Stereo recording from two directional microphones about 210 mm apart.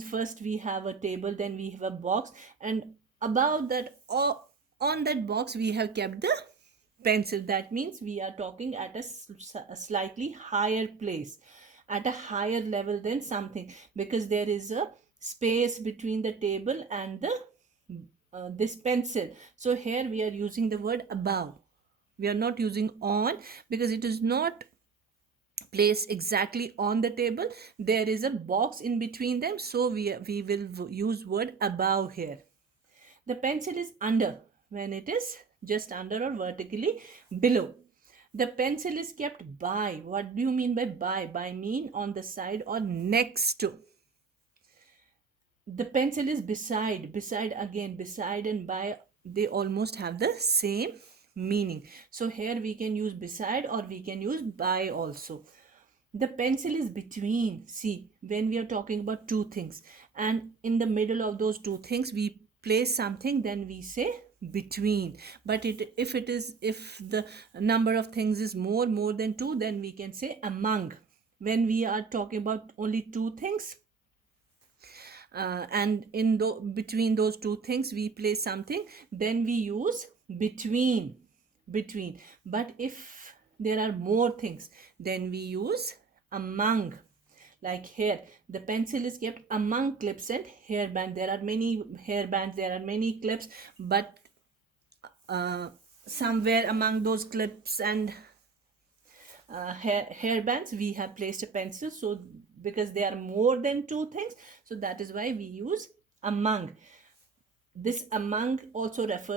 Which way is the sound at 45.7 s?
40° right (ahead or behind).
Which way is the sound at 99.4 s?
40° right (ahead or behind).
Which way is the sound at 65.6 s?
50° right (ahead or behind).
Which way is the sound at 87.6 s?
40° right (ahead or behind).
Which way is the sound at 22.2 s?
50° right (ahead or behind).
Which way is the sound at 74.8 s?
50° right (ahead or behind).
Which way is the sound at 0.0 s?
40° right (ahead or behind).